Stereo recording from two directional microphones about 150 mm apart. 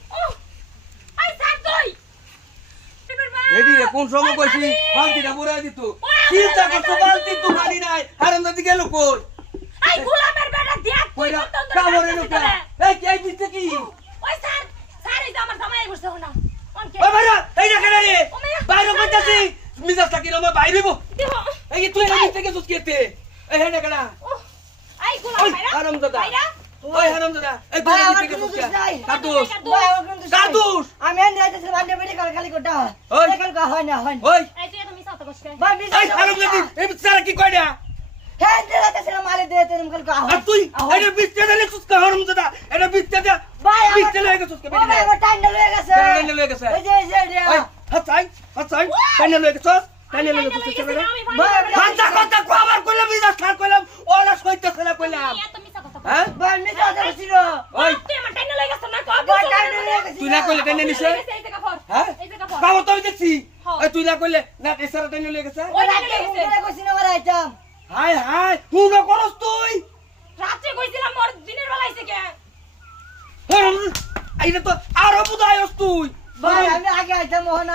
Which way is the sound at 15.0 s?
5° right (ahead or behind).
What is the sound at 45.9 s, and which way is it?
Speech, 5° left (ahead or behind).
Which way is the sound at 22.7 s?
35° right (ahead or behind).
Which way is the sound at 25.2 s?
20° right (ahead or behind).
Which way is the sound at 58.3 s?
5° left (ahead or behind).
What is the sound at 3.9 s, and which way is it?
Speech, centre (ahead or behind).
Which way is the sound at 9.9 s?
5° right (ahead or behind).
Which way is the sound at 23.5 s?
5° left (ahead or behind).